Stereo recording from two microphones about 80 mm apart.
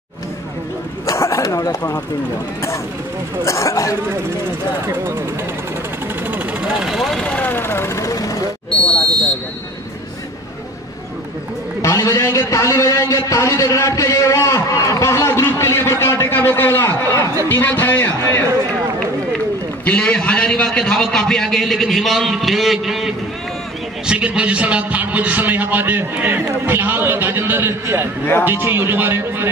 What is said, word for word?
No, that's one thing. ताली बजाएंगे, ताली बजाएंगे, ताली गड़गड़ाहट के ये वाह पहला ग्रुप के लिए बरकाटे का मुकाबला टीमों था जिले हजारीबाग के धावक काफी आगे है, लेकिन हिमांत सेकंड पोजीशन में, थर्ड पोजीशन में यहाँ पर फिलहाल राजेंद्र जी यूट्यूबर है।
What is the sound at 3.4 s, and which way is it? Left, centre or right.
A man's voice, left.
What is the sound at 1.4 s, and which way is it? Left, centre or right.
Speech, left.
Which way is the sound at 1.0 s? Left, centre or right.
Left.